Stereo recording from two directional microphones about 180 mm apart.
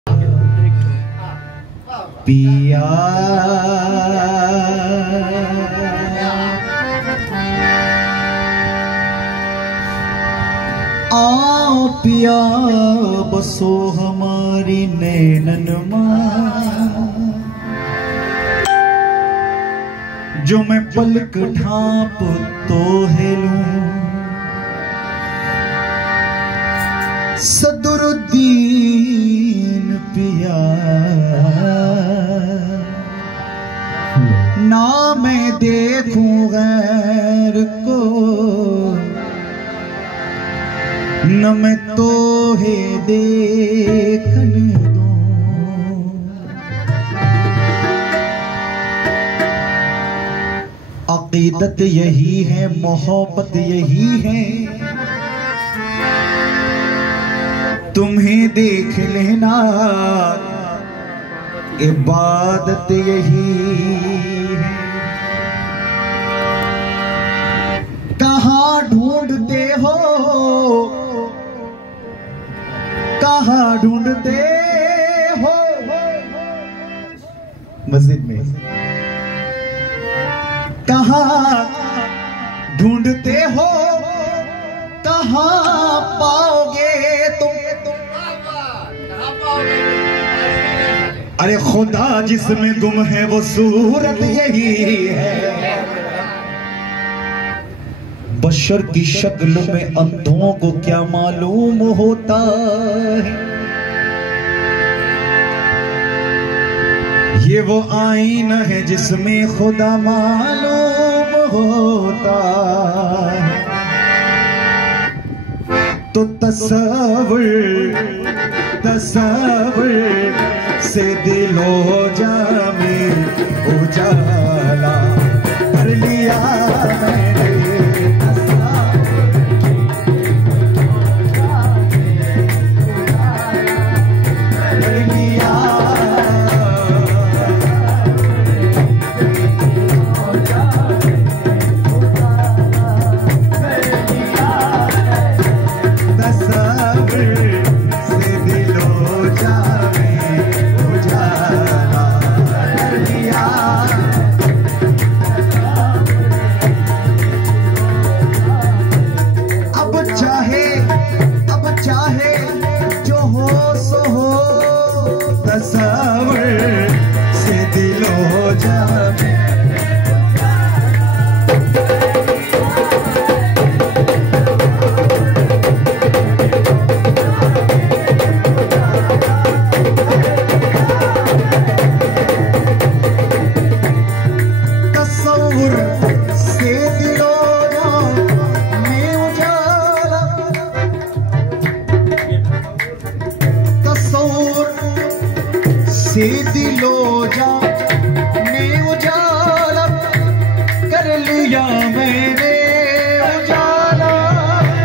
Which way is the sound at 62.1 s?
65° right (ahead or behind).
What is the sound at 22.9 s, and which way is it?
Music, 65° right (ahead or behind).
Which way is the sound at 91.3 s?
55° right (ahead or behind).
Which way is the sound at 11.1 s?
55° right (ahead or behind).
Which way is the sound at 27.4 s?
65° right (ahead or behind).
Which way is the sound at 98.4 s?
60° right (ahead or behind).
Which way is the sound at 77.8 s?
60° right (ahead or behind).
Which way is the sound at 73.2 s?
60° right (ahead or behind).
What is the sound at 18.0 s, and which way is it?
Music, 20° right (ahead or behind).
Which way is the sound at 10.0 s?
20° right (ahead or behind).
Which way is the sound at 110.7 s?
60° right (ahead or behind).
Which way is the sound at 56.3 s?
25° right (ahead or behind).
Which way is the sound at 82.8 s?
60° right (ahead or behind).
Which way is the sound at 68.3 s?
55° right (ahead or behind).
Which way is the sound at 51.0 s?
60° right (ahead or behind).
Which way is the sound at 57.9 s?
60° right (ahead or behind).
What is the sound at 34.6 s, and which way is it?
Music, 60° right (ahead or behind).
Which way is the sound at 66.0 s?
20° right (ahead or behind).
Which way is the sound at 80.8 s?
60° right (ahead or behind).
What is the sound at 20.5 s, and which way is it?
Music, 60° right (ahead or behind).